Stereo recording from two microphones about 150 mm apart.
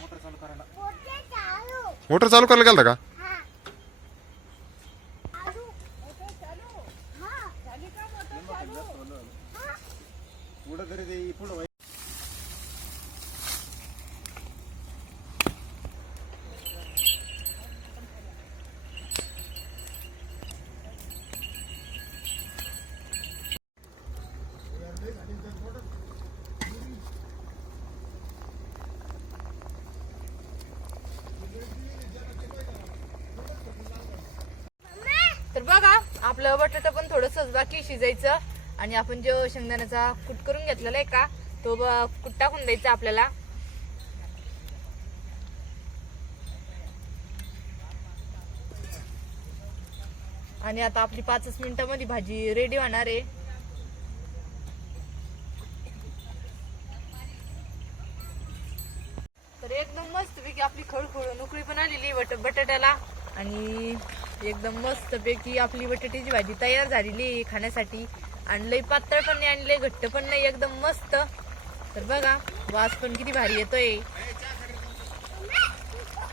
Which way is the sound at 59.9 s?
50° left (ahead or behind).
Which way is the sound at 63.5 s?
20° left (ahead or behind).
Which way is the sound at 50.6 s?
50° left (ahead or behind).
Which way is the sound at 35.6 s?
60° left (ahead or behind).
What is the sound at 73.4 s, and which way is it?
Speech, 85° left.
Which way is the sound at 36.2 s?
60° left (ahead or behind).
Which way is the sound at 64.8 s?
90° left.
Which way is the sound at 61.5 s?
85° left.